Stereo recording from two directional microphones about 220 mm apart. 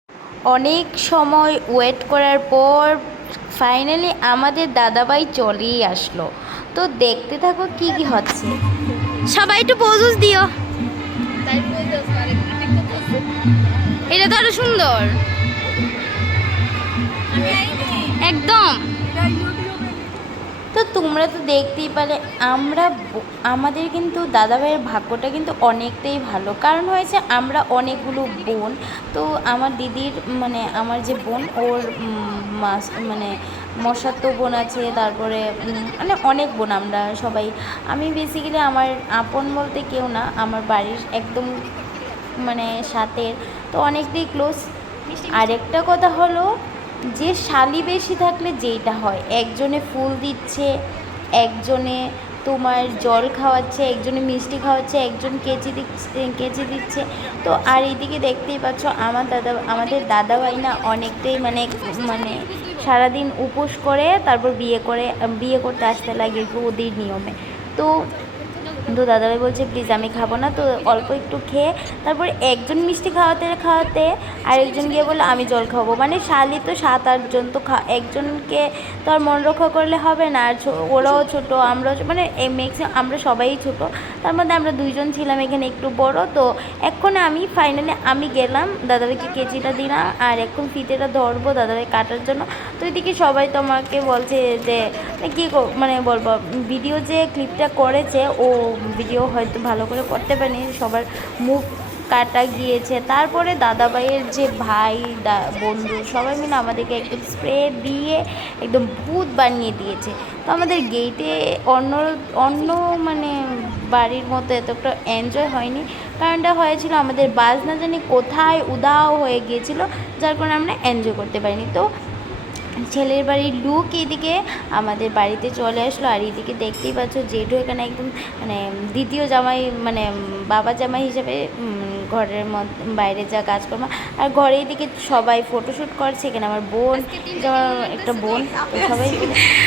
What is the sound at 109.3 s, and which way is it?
A woman's voice, 5° right (ahead or behind).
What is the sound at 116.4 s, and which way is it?
Speech, centre (ahead or behind).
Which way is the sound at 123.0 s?
Centre (ahead or behind).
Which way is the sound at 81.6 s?
5° right (ahead or behind).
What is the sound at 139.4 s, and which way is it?
Speech, 5° left (ahead or behind).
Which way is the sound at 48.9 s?
Centre (ahead or behind).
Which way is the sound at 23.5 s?
Centre (ahead or behind).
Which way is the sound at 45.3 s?
Centre (ahead or behind).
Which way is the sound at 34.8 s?
Centre (ahead or behind).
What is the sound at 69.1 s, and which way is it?
A woman's voice, centre (ahead or behind).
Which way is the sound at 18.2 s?
5° right (ahead or behind).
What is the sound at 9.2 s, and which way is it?
A woman's voice, centre (ahead or behind).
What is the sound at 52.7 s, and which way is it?
A woman's voice, centre (ahead or behind).